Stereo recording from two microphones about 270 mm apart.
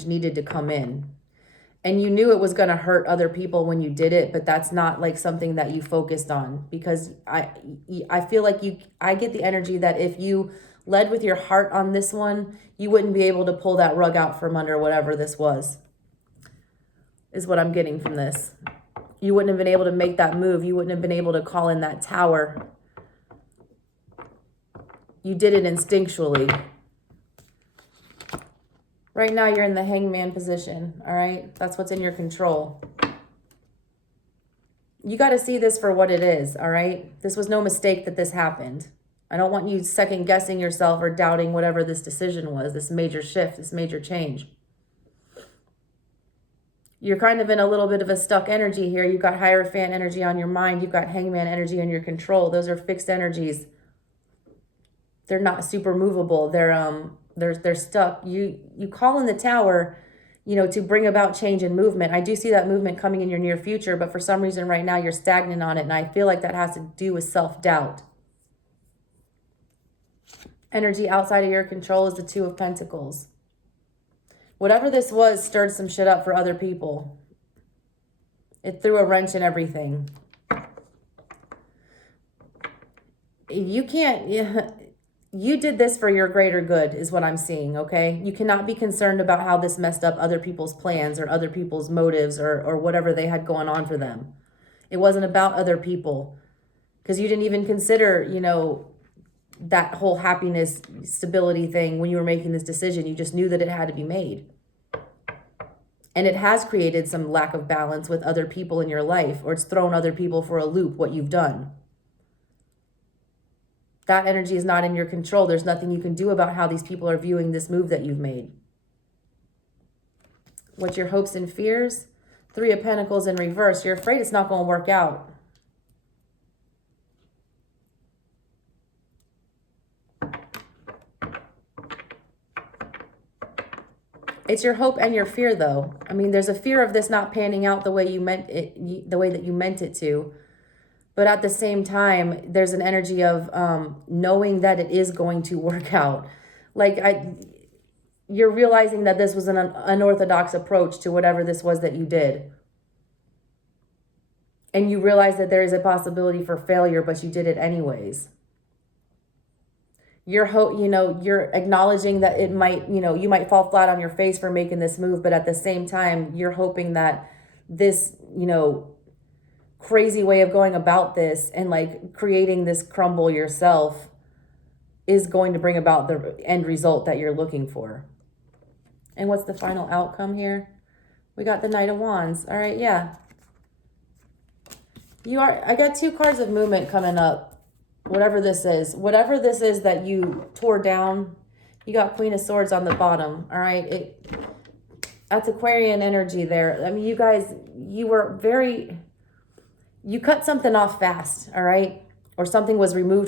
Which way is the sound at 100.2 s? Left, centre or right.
Centre.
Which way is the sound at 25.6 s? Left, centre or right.
Centre.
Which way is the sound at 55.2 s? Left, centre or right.
Centre.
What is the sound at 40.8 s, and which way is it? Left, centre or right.
A woman's voice, centre.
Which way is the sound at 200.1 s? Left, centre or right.
Centre.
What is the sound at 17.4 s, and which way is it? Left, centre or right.
A woman's voice, centre.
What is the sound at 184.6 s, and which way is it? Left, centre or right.
Shuffling cards, centre.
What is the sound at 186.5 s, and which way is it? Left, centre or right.
Speech, centre.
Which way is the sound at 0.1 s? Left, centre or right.
Centre.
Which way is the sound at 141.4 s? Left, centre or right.
Centre.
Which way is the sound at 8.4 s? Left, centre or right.
Left.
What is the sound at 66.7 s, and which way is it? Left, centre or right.
Speech, centre.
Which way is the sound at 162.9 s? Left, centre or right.
Centre.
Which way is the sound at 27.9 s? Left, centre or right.
Centre.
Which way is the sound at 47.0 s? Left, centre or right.
Centre.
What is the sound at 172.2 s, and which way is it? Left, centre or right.
A woman's voice, centre.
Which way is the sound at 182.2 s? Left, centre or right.
Centre.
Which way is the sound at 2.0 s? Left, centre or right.
Centre.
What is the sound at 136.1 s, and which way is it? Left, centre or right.
A woman's voice, centre.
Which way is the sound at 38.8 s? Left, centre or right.
Centre.